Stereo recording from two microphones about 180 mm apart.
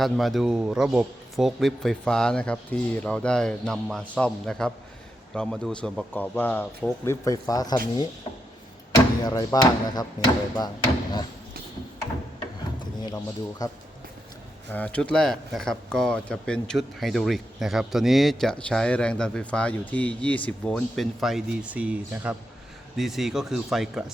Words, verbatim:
ท่านมาดูระบบโฟล์คลิฟต์ไฟฟ้านะครับที่เราได้นำมาซ่อมนะครับเรามาดูส่วนประกอบว่าโฟล์คลิฟต์ไฟฟ้าคันนี้มีอะไรบ้างนะครับมีอะไรบ้างนะทีนี้เรามาดูครับชุดแรกนะครับก็จะเป็นชุดไฮดรอลิกนะครับตัวนี้จะใช้แรงดันไฟฟ้าอยู่ที่ยี่สิบโวลต์เป็นไฟ ดี ซี นะครับ ดี ซี ก็คือไฟกระ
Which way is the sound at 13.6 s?
20° left (ahead or behind).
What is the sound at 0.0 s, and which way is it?
Speech, centre (ahead or behind).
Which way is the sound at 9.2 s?
20° left (ahead or behind).